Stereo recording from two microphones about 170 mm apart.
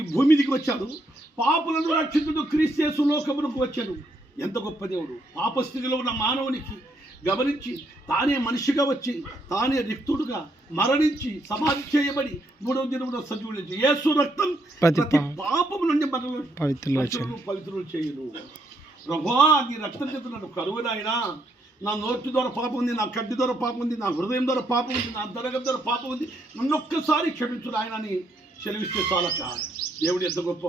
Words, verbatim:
భూమి మీదకి వచ్చాడు, పాపులను రక్షించుటకు క్రీస్తు యేసు లోకమునకు వచ్చాడు. ఎంత గొప్ప దేవుడు! పాపస్థితిలో ఉన్న మానవునికి గమనించి తానే మనిషిగా వచ్చి తానే రిక్తుడుగా మరణించి సమాధి చేయబడి మూడవ దినమున సజీవుడు. యేసు రక్తం ప్రతి పాపము నుండి మనల్ని పవిత్రులు చేయును. ప్రభువా, నీ రక్తం చేత నన్ను కరువునైనా, నా నోటి ద్వారా పాపం ఉంది, నా కడ్డి ద్వారా పాపం ఉంది, నా హృదయం ద్వారా పాపం ఉంది, నా అంతరంగం ద్వారా పాపం ఉంది, నన్ను ఒక్కసారి క్షమించు ఆయన అని చెలివిస్తే చాలక దేవుడు ఎంత గొప్ప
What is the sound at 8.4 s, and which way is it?
A man's voice, 20° left (ahead or behind).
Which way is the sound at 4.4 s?
15° left (ahead or behind).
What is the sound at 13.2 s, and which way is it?
A man's voice, 15° left (ahead or behind).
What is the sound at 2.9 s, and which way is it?
A man's voice, 15° left (ahead or behind).